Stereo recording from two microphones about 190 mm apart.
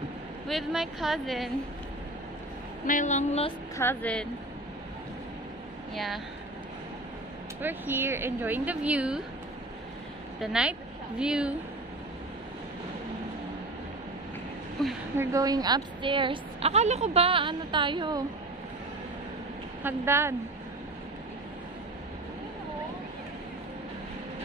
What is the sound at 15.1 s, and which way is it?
A woman's voice, 15° right (ahead or behind).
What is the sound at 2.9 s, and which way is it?
A woman's voice, 40° left (ahead or behind).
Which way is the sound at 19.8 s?
15° right (ahead or behind).